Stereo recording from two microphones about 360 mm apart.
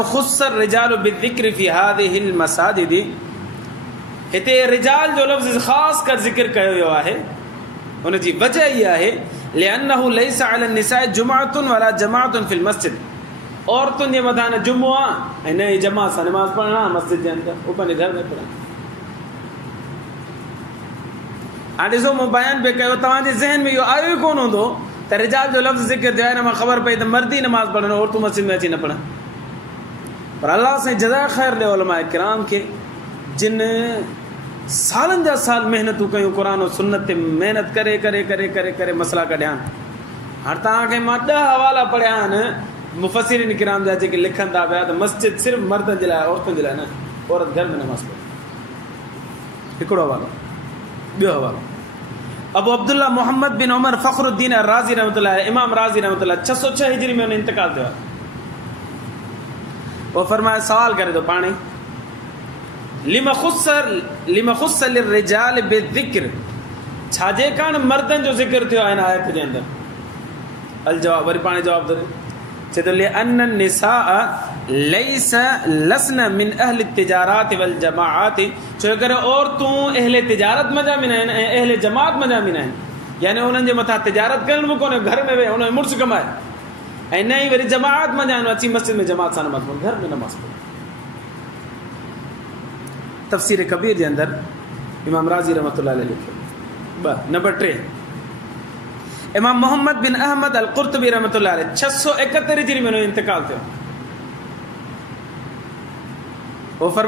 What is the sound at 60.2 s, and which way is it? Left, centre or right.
A man's voice, centre.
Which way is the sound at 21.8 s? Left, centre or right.
Centre.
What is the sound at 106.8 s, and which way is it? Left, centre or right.
A man's voice, centre.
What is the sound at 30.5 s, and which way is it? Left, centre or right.
A man's voice, centre.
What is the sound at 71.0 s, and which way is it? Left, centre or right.
A woman's voice, centre.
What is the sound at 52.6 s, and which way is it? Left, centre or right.
A man's voice, centre.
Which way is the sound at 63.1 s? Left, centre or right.
Centre.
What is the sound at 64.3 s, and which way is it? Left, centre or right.
A woman's voice, centre.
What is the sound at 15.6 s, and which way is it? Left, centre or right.
A man's voice, centre.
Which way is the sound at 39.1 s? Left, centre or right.
Centre.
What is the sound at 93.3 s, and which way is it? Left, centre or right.
A man's voice, centre.